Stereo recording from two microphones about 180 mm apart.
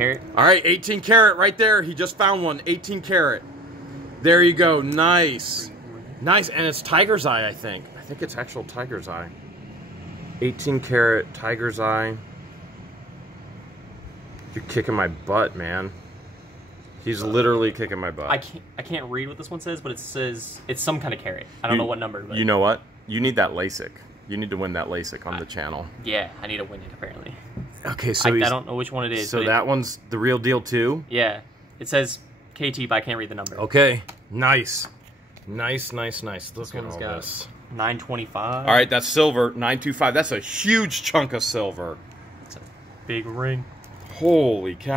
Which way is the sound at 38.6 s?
Centre (ahead or behind).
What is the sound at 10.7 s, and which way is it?
Speech, 15° right (ahead or behind).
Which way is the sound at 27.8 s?
25° right (ahead or behind).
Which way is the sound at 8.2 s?
10° right (ahead or behind).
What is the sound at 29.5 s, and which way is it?
Speech, 20° right (ahead or behind).